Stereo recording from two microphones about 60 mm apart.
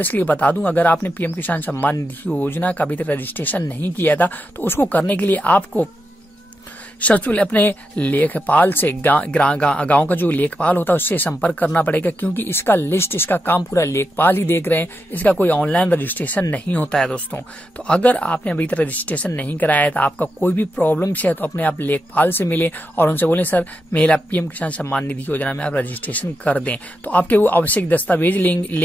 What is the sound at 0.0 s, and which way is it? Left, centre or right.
Speech, left.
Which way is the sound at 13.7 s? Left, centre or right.
Left.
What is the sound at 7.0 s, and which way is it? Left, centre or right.
Speech, left.